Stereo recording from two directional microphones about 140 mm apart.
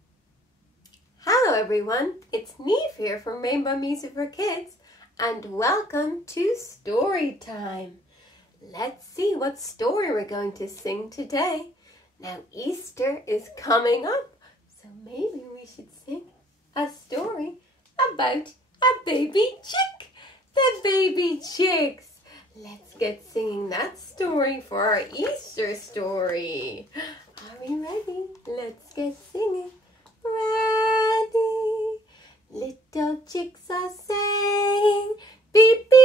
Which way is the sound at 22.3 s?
25° left (ahead or behind).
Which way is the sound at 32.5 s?
25° left (ahead or behind).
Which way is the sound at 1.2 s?
25° left (ahead or behind).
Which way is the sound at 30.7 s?
30° left (ahead or behind).